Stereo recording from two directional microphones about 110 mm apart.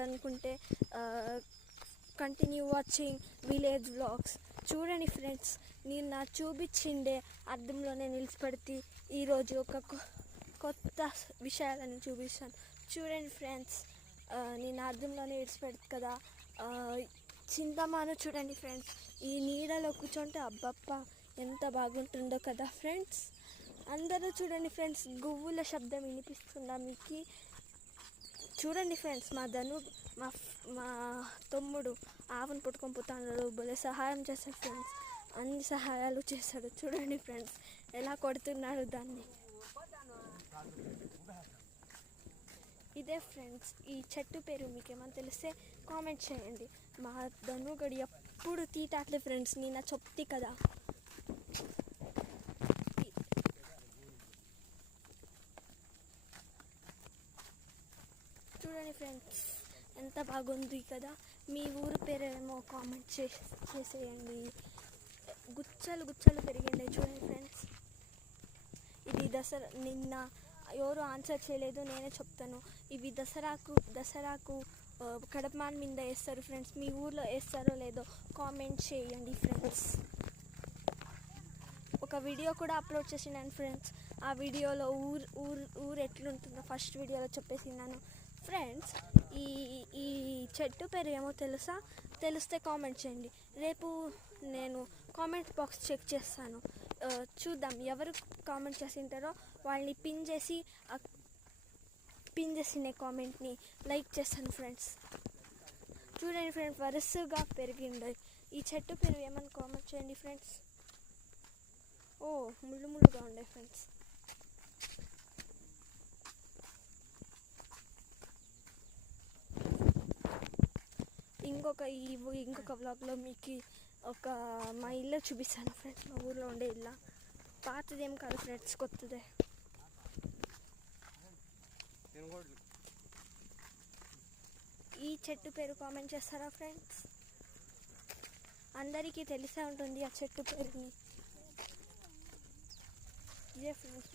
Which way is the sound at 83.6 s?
15° right (ahead or behind).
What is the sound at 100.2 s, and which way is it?
Speech, 5° right (ahead or behind).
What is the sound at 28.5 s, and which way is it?
Speech, 10° right (ahead or behind).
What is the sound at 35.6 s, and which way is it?
Speech, 40° right (ahead or behind).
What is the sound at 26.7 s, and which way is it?
Speech, 20° right (ahead or behind).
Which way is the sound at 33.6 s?
10° right (ahead or behind).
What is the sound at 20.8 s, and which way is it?
Speech, 35° right (ahead or behind).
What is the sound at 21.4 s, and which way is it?
Speech, 55° right (ahead or behind).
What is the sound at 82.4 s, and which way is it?
Speech, centre (ahead or behind).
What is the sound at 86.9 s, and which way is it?
Speech, 25° right (ahead or behind).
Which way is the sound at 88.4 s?
5° right (ahead or behind).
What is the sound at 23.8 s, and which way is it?
Speech, 35° right (ahead or behind).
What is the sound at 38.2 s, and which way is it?
Speech, 10° right (ahead or behind).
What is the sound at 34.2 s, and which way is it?
Speech, 20° right (ahead or behind).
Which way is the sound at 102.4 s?
10° right (ahead or behind).